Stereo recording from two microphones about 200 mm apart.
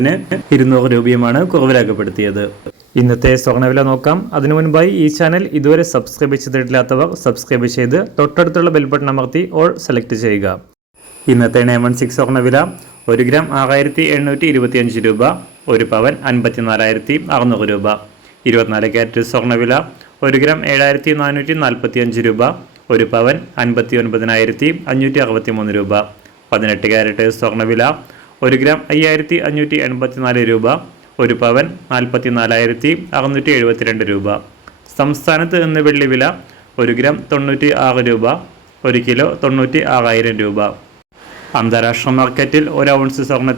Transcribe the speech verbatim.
ഇരുന്നൂറ് രൂപയുമാണ് കുറവ് രേഖപ്പെടുത്തിയത്. ഇന്നത്തെ സ്വർണ്ണവില നോക്കാം. അതിനു മുൻപായി ഈ ചാനൽ ഇതുവരെ സബ്സ്ക്രൈബ് ചെയ്തിട്ടില്ലാത്തവർ സബ്സ്ക്രൈബ് ചെയ്ത് തൊട്ടടുത്തുള്ള ബെൽ ബട്ടൺ അമർത്തി ഓൾ സെലക്ട് ചെയ്യുക. ഇന്നത്തെ നയൻ വൺ സിക്സ് സ്വർണ്ണവില ഒരു ഗ്രാം ആറായിരത്തി എണ്ണൂറ്റി ഇരുപത്തി അഞ്ച് രൂപ, ഒരു പവൻ അൻപത്തിനാലായിരത്തി അറുന്നൂറ് രൂപ. ഇരുപത്തിനാല് ക്യാരറ്റ് സ്വർണ്ണവില ഒരു ഗ്രാം ഏഴായിരത്തി നാനൂറ്റി നാൽപ്പത്തി അഞ്ച് രൂപ, ഒരു പവൻ അൻപത്തി ഒൻപതിനായിരത്തി അഞ്ഞൂറ്റി അറുപത്തി മൂന്ന് രൂപ. പതിനെട്ട് ക്യാരറ്റ് സ്വർണ്ണവില ഒരു ഗ്രാം അയ്യായിരത്തി അഞ്ഞൂറ്റി എൺപത്തിനാല് രൂപ, ഒരു പവൻ നാൽപ്പത്തി നാലായിരത്തി അറുന്നൂറ്റി എഴുപത്തിരണ്ട് രൂപ. സംസ്ഥാനത്ത് ഇന്ന് വെള്ളി വില ഒരു ഗ്രാം തൊണ്ണൂറ്റി ആറ് രൂപ, ഒരു കിലോ തൊണ്ണൂറ്റി ആറായിരം രൂപ. അന്താരാഷ്ട്ര മാർക്കറ്റിൽ ഒരു ഔൺസ് സ്വർണ്ണ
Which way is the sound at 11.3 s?
15° right (ahead or behind).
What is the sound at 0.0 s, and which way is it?
A man's voice, 20° right (ahead or behind).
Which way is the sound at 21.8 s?
15° right (ahead or behind).